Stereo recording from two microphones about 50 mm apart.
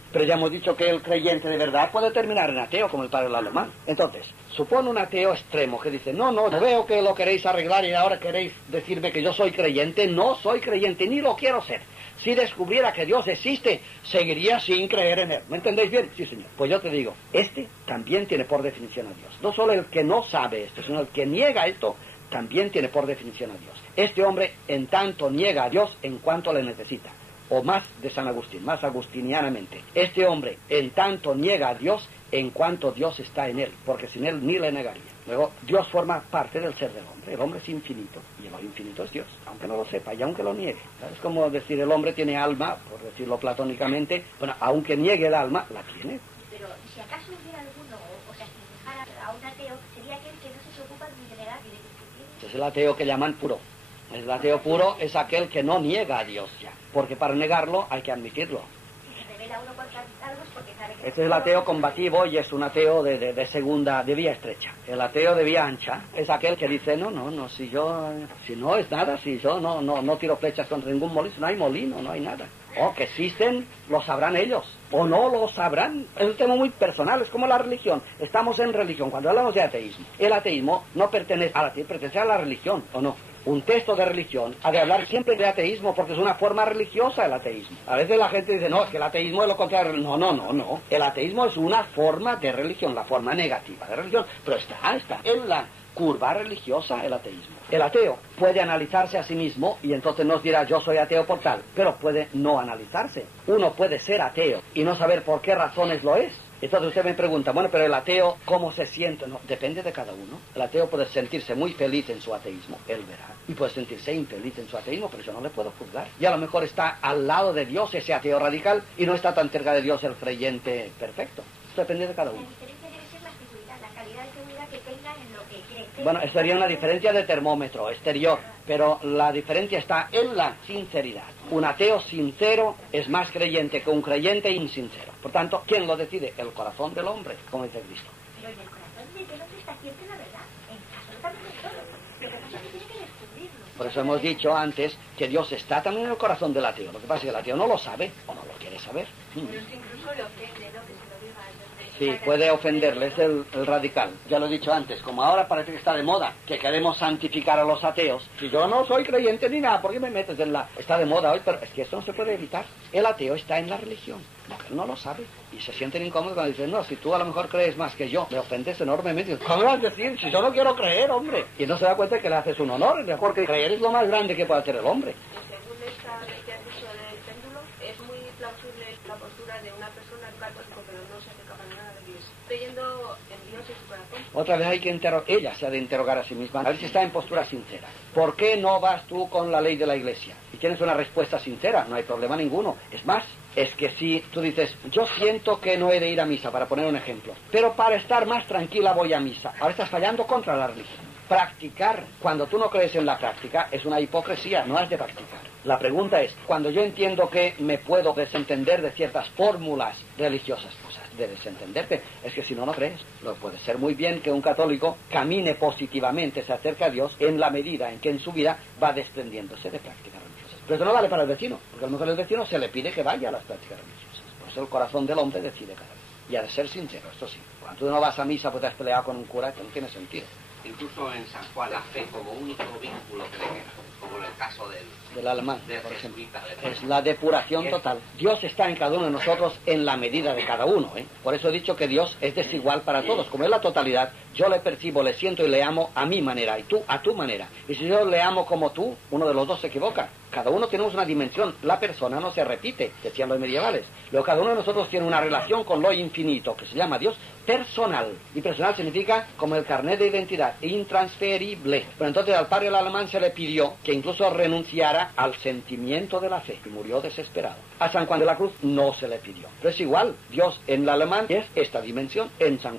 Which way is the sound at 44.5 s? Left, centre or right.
Left.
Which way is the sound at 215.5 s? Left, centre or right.
Left.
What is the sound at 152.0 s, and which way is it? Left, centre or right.
A man's voice, left.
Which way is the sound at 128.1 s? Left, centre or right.
Left.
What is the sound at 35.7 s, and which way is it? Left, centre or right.
A man's voice, left.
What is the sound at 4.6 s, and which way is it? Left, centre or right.
Speech, left.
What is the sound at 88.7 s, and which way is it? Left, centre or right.
A man's voice, left.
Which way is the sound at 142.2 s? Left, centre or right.
Left.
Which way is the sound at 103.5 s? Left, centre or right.
Left.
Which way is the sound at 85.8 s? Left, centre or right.
Left.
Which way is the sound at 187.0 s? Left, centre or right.
Left.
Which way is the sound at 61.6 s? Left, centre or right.
Left.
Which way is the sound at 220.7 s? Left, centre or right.
Left.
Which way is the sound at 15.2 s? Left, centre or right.
Left.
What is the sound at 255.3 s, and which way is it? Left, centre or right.
A man's voice, left.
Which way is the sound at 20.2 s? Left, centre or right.
Left.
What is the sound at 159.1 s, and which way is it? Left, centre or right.
Speech, left.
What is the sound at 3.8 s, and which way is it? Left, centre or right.
Speech, left.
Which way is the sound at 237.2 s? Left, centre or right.
Left.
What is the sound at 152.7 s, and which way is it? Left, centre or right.
A man's voice, left.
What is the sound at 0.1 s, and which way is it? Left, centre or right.
Speech, left.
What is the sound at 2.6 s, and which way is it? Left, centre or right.
Speech, left.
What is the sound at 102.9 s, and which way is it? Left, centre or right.
Speech, left.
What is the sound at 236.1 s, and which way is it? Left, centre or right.
Speech, left.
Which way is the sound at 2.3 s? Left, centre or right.
Left.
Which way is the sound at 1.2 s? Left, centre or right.
Left.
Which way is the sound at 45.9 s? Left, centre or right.
Left.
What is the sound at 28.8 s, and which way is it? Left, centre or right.
A man's voice, left.